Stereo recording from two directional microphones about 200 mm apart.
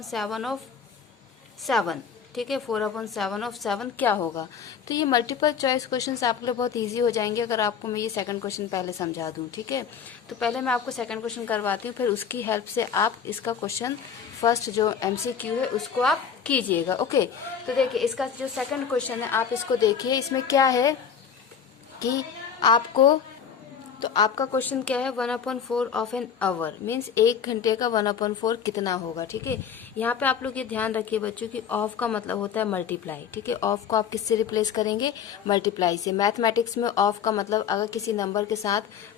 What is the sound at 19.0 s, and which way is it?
A woman's voice, 10° left (ahead or behind).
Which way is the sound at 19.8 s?
20° left (ahead or behind).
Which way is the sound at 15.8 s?
Centre (ahead or behind).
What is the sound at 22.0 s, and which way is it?
A child's voice, 15° left (ahead or behind).